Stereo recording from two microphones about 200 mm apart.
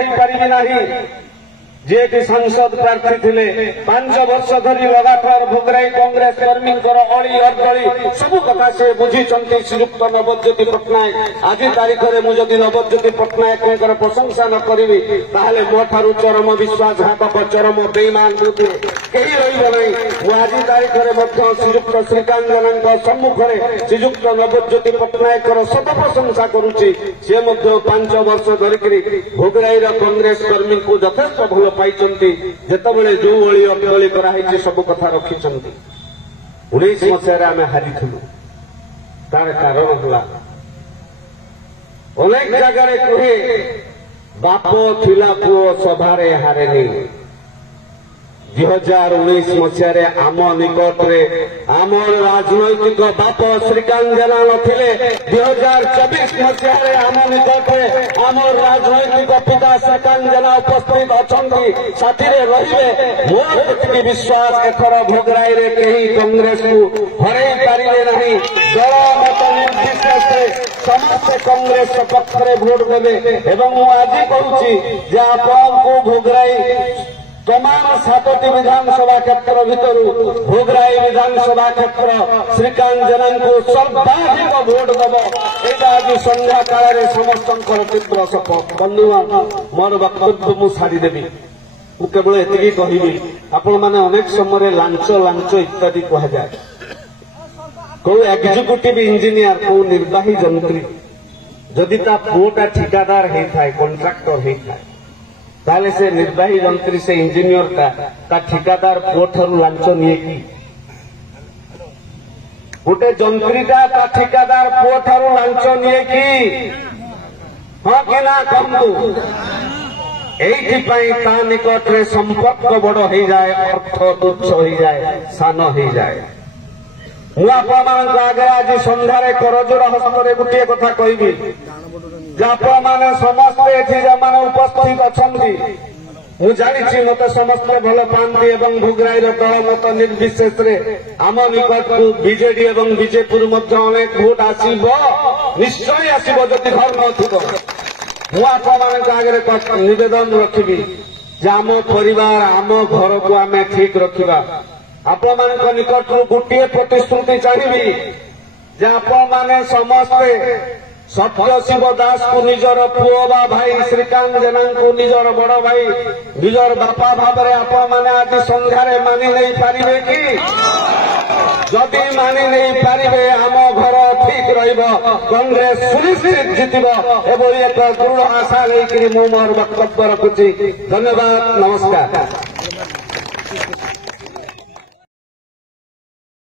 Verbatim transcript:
पारिबे नाही जे कि संसद प्रार्थी थिले पांच वर्ष धरी लगातार भोगराई कांग्रेस कर्मी अली अर्दली सब कथा से बुझी श्रीयुक्त नवज्योति पट्टनायक आज तारीख में मुझे नवज्योति पट्टनायक प्रशंसा न करी ताहले मो ठारू चरम विश्वासघातक चरम बेईमान बुद्धि कहीं रही आज तारीख में श्रीयुक्त श्रीकांत सम्मुख में श्रीयुक्त नवज्योति पट्टनायक सब प्रशंसा करुच्ची सी पांच वर्ष धरिकी भोगराई कांग्रेस कर्मी को यथेष्ट भल जितेबाला जो अली अर्दली कराई सब कथा रखिंट उन्नीस मसीह आम हारी तार कारण है अनेक जगार कहे बाप थिला पुओ सभारे हारेनी दुई हजार उन्नीस मसीह आम निकटरे आम राजनैतिक बाप श्रीकांत जेना नथिले दुई हजार चौबीस मसीह आम निकटरे आम राजनैतिक पिता श्रीकांत जेना उपस्थित अच्छा साथी रे मोर विश्वास एथर भोगराई रे कहीं कांग्रेस को हरई पारे नहीं दल मत निर्विशेष समस्ते कांग्रेस पक्ष में भोट देवे एवं आज कहूँ आपको भोगराई तमाम सातटी विधानसभा क्षेत्र भितर भोगराई विधानसभा क्षेत्र श्रीकांत जेना को सर्वाधिक भोट देव यहाँ आज संध्या काल समस्त तीव्र शपथ बंधुगण मोर वक्तव्य मु सारीदेवी केवल एति कहबी आपण मैंने अनेक समय लांच लांच इत्यादि कहुए कौ एक्जिक्यूटिव इंजीनियर कौ निर्वाही जंत्री जदि ता पुओटा ठिकादार होता है कंट्राक्टर होता है ताले से निर्वाही जंत्री से इंजीनियर का ता ठिकादार पुओ ठारू लांच निये कि गोटे जंत्रीटा ता ठिकादार पुओ ठारू लांच निये कि हाँ कि ना कहतु एइथिपाई ता निकटरे संपर्क बड़ हो जाए अर्थ तुच्छ हो जाए सान हो जाए मु आपण आगे आज संध्यारे करजोड़ हस्तरे गोटे कथा कहबी आपण मैंने समस्ते जो उपस्थित अच्छा मु जानी मत समस्ते भल पाती एवं भोगराई दल मत निर्विशेष आम निकट को बीजेडी एवं बीजेपुर अनेक भोट आसब निश्चय आसब जदि घर न आगे निवेदन रखी आम परिवार आम घर को आम ठीक रखा आपण मान निकट गोटे प्रतिश्रुति चाहिए जे आपण माने समस्ते सत्यशिव दास को निजर पुओ बा भाई श्रीकांत जेना को निजर बड़ भाई निजर बापा भाव में आपण माने आज संध्यारे मानि नहीं पारिबे कि जदि मानि नहीं पारिबे आम घर ठीक रहिबो कांग्रेस सुनिश्चित जितिब एवं एक दृढ़ आशा लेकिन मु मोर वक्तव्य रखुची। धन्यवाद, नमस्कार।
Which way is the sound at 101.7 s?
45° left (ahead or behind).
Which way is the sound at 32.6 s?
35° left (ahead or behind).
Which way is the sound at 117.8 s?
50° left (ahead or behind).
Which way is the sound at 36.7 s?
40° left (ahead or behind).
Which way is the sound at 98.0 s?
35° left (ahead or behind).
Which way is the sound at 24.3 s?
35° left (ahead or behind).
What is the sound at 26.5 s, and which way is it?
A man's voice, 40° left (ahead or behind).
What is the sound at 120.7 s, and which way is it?
A man's voice, 50° left (ahead or behind).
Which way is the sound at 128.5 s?
40° left (ahead or behind).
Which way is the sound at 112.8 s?
40° left (ahead or behind).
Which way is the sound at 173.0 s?
55° left (ahead or behind).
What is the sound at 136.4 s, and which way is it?
A man's voice, 55° left (ahead or behind).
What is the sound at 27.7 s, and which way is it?
A man's voice, 60° left (ahead or behind).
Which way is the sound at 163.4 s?
55° left (ahead or behind).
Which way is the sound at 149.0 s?
50° left (ahead or behind).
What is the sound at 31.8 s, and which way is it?
A man's voice, 50° left (ahead or behind).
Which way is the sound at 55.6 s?
60° left (ahead or behind).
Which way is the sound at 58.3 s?
35° left (ahead or behind).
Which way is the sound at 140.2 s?
50° left (ahead or behind).